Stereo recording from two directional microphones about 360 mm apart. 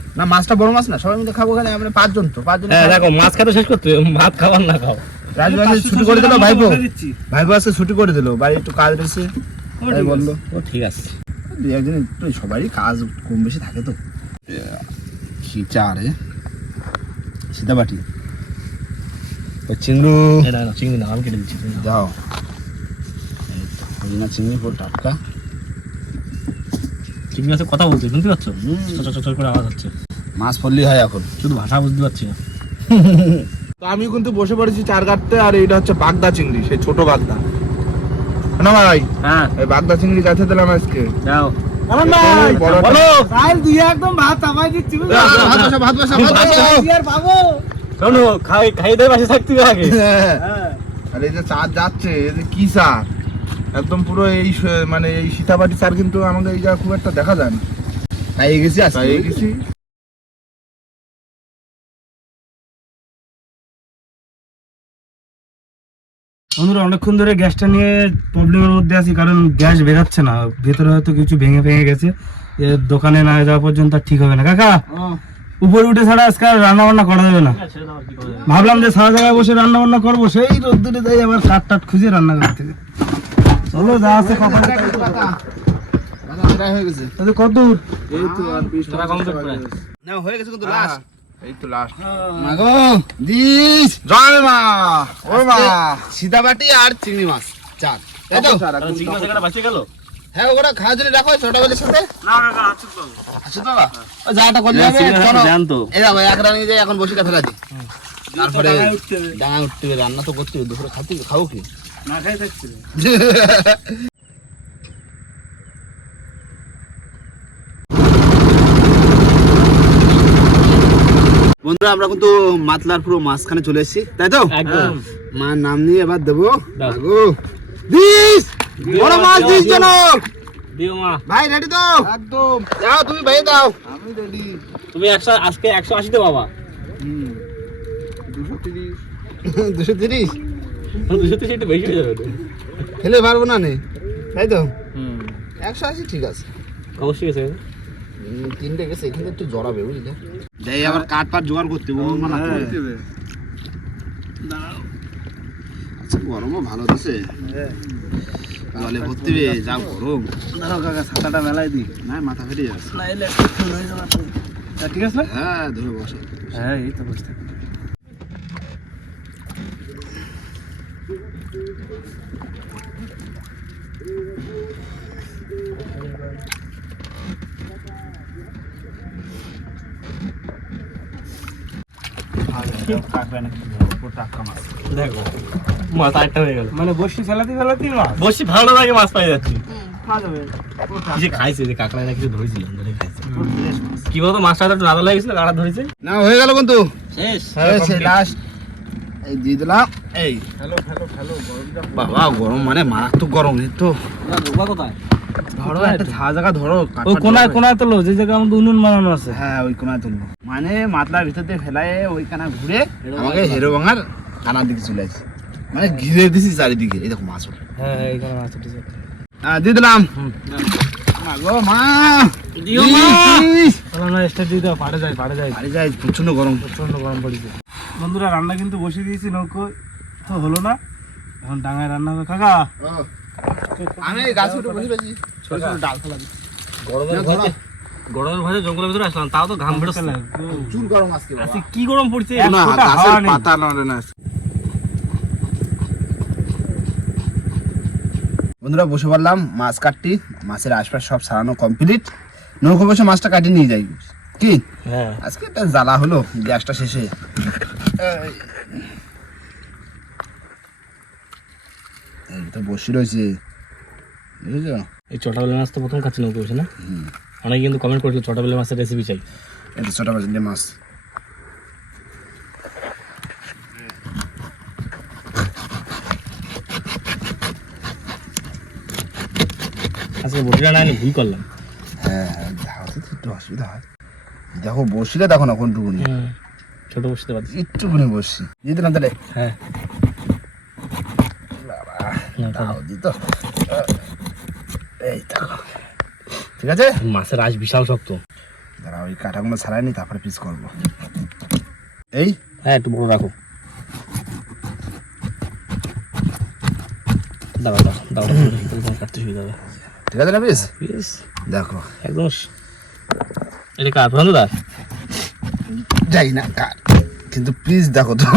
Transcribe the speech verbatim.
না মাছটা বড় মাছ না, সবাই মিলে খাবো। খালি আমরা পাঁচজন তো, পাঁচজন। হ্যাঁ দেখো মাছ খাতে শেষ করতে, ভাত খাবার না খাও। রাজু আছে ছুটি করে দিল, ভাইপো ভাইপো আছে ছুটি করে দিল, বাড়ি একটু কাজ রয়েছে তাই বললো। ও ঠিক আছে, দুই একদিন একটু সবারই কাজ কম বেশি থাকে তো। খিচা রে সিধা বাটি চিংড়ু, চিংড়ি না আমি কেটে দিচ্ছি, যাও না চিংড়ি পুরো টাটকা। চিংড়ি আছে কথা বলছে, শুনতে পাচ্ছ? চট করে আওয়াজ হচ্ছে। মাছ পড়লি হয় এখন, শুধু ভাষা বুঝতে পারছি না। তো আমি কিন্তু বসে পড়েছি চার কাটতে, আর এটা হচ্ছে বাগদা চিংড়ি, সেই ছোট বাগদা না ভাই? হ্যাঁ এই বাগদা চিংড়ি কাছে দিলাম আজকে। যাও আমার ভাই বলো সাইল দিয়ে একদম ভাত চাপাই দিচ্ছি। ভাত বসা ভাত বসা ভাত বসা আর বাবু শোনো, খাই খাই দে বসে থাকতে আগে। হ্যাঁ আরে এই যে চার যাচ্ছে, এই যে কি চার একদম পুরো এই মানে এই সীতাবাটি চার, কিন্তু আমাদের এই জায়গা খুব একটা দেখা যায় না। তাই গেছি আজকে গেছি। বন্ধুরা অনেকক্ষণ ধরে গ্যাসটা নিয়ে প্রবলেমের মধ্যে আছি, কারণ গ্যাস বেরাচ্ছে না, ভেতরে হয়তো কিছু ভেঙে ভেঙে গেছে, দোকানে না যাওয়া পর্যন্ত ঠিক হবে না। কাকা উপরে উঠে ছাড়া আজকে রান্না বান্না করা যাবে না। ভাবলাম যে সারা জায়গায় বসে রান্না বান্না করবো, সেই রোদ্দুরে যাই আবার কাঠ টাট খুঁজে রান্না করতে। চলো যা আছে কত হয়ে গেছে, কত এই তো আর বিশ টাকা কম না হয়ে গেছে, কিন্তু লাস্ট এই তো লাস্ট। মাগো দিস জয় মা, ও মা সীতাবাটি আর চিংড়ি মাছ চার, এই তো চিংড়ি মাছ একটা বাঁচে গেল। হ্যাঁ ওটা খাওয়ার জন্য রাখো ছোট বেলার সাথে। না না না আচ্ছা বাবা, আচ্ছা বাবা ও যাটা করলে হবে জান তো। এই বাবা এক রানি যাই এখন বসিটা ফেলা দি, তারপরে ডাঙা উঠতে হবে, রান্না তো করতে হবে, দুপুরে খাতে খাও কি না খাই থাকছি। বন্ধুরা আমরা কিন্তু মাতলার পুরো মাঝখানে চলে এসেছি, তাই তো? একদম মার নাম নিয়ে এবার দেবো। দিস বড় মাছ দিস জনক, দিও মা। ভাই রেডি তো? একদম যাও তুমি ভাই দাও, আমি রেডি। তুমি একশো আজকে একশো আশি তো বাবা। হুম দুশো তিরিশ দুশো তিরিশ দুশো তিরিশ একটু বেশি হয়ে যাবে, খেলে পারবো না নে, তাই তো? হুম একশো আশি ঠিক আছে, অবশ্যই আছে। তিনটে গেছে, এখানে একটু জড়াবে বুঝলে, যাই আবার কাঠ পাট জোগাড় করতে হবে। আচ্ছা গরমও ভালো দিছে, জলে ভর্তি হবে, যা গরম। দাঁড়াও কাকা ছাতাটা মেলাই দিই, না মাথা ফেটে যাচ্ছে। ঠিক আছে হ্যাঁ ধরে বসে, হ্যাঁ এই তো বসে দেখো মাছ আটটা হয়ে গেল, মানে বসি ফেলাতে ফেলাতে মাছ, বসি ভালো লাগে মাছ পাই যাচ্ছি। খাইছে যে কাঁকড়া কিছু ধরেছিলাম, কি বলতো মাছটা একটু নাদা লাগছিল, কাঁকড়া ধরেছে না, হয়ে গেল কিন্তু শেষ লাস্ট। এই দিয়ে দিলাম, এই হ্যালো হ্যালো হ্যালো বাবা গরম মানে মারাত্মক গরম। এই তো কোথায় ধরো একটা ছা জায়গা ধরো, ওই কোনায় কোনায় তোলো, যে জায়গায় আমাদের উনুন বানানো আছে, হ্যাঁ ওই কোনায় তুলবো। মানে মাতলার ভিতর দিয়ে ফেলায় ওইখানে ঘুরে আমাকে হেরো ভাঙার কানার দিকে চলে আসছে, মানে ঘিরে দিছি চারিদিকে। এই দেখো মাছ ওঠে, হ্যাঁ এইখানে মাছ উঠেছে। হ্যাঁ দিয়ে দিলাম, মা গো মা দিও মা, চলো না স্টার্ট দিয়ে দাও, পাড়ে যায় পাড়ে যায় পাড়ে যায়, প্রচন্ড গরম প্রচন্ড গরম পড়েছে। বন্ধুরা রান্না কিন্তু বসিয়ে দিয়েছি, নৌকো তো হলো না, এখন ডাঙায় রান্না হবে। কাকা আমি গাছে উঠে বসে রয়েছি, ছোট ছোট ডাল ফেলা দিচ্ছি। গরমের ভয়ে গরমের ভয়ে জঙ্গলের ভিতরে আসলাম, তাও তো ঘাম বেরোচ্ছে, প্রচুর গরম আজকে। আজকে কি গরম পড়ছে, না গাছের পাতা নড়ে না। বন্ধুরা বসে পড়লাম মাছ কাটটি, মাছের আশপাশ সব সারানো কমপ্লিট, নৌকো বসে মাছটা কাটিয়ে নিয়ে যাই কি। হ্যাঁ আজকে একটা জ্বালা হলো গ্যাসটা শেষে। এই তো বসে রয়েছে, বুঝছো এই ছোটবেলা মাছ তো প্রথম খাচ্ছি নৌকো বসে না। অনেকে কিন্তু কমেন্ট করেছিল ছোটবেলা মাছের রেসিপি চাই, এটা ছোটবেলা মাছ। আজকে বসিটা না ভুল করলাম, হ্যাঁ একটু অসুবিধা হয়। দেখো বসিটা দেখো না কোনটুকুনি, ছোট বসতে পারছি একটুকুনি বসছি দিয়ে দিলাম তাহলে। হ্যাঁ ঠিক আছে, মাছের আঁশ বিশাল শক্ত, দাঁড়া ওই কাঁটাগুলো ছাড়াই নি তারপরে পিস করবো। এই হ্যাঁ একটু বড় রাখো, দাঁড়াও দাঁড়াও দাঁড়াও কাটতে সুবিধা হবে। ঠিক আছে না পিস পিস দেখো একদম। এটা কার পছন্দ? যাই না কার, কিন্তু প্লিজ দেখো তো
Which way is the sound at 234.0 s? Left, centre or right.
Centre.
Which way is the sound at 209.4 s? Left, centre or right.
Centre.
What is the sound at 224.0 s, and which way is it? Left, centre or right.
A man's voice, centre.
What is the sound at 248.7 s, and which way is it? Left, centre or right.
Speech, centre.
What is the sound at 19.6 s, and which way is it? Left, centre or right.
Speech, centre.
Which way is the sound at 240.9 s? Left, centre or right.
Right.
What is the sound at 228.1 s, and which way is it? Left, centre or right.
Speech, centre.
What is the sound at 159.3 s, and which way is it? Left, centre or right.
Speech, centre.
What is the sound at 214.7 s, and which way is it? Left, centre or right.
A man's voice, left.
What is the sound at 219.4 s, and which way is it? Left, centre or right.
Speech, centre.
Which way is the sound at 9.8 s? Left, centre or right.
Left.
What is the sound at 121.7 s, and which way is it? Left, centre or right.
Speech, centre.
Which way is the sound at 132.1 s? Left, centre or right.
Centre.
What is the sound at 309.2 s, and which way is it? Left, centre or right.
Speech, left.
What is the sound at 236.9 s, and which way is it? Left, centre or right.
Speech, left.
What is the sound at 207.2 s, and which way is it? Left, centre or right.
A man's voice, centre.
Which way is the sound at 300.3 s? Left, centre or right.
Centre.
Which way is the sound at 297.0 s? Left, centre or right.
Left.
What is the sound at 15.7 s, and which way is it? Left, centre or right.
Speech, centre.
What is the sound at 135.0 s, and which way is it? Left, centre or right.
Speech, centre.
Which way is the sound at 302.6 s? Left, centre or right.
Left.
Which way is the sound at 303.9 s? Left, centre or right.
Centre.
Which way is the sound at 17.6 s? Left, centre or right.
Centre.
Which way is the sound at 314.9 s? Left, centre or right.
Centre.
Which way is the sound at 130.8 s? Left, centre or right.
Centre.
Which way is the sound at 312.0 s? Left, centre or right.
Left.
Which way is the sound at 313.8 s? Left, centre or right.
Centre.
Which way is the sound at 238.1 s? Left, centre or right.
Centre.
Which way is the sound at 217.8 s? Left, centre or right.
Centre.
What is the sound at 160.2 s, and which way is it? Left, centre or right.
Speech, centre.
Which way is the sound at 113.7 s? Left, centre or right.
Left.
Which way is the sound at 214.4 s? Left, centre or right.
Centre.